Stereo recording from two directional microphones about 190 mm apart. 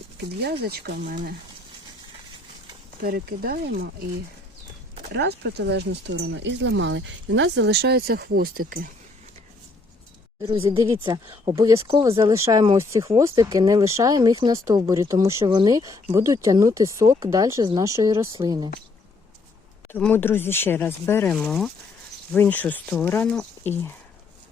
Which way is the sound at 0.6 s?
55° right (ahead or behind).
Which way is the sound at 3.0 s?
50° right (ahead or behind).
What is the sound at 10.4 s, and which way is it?
Speech, 20° right (ahead or behind).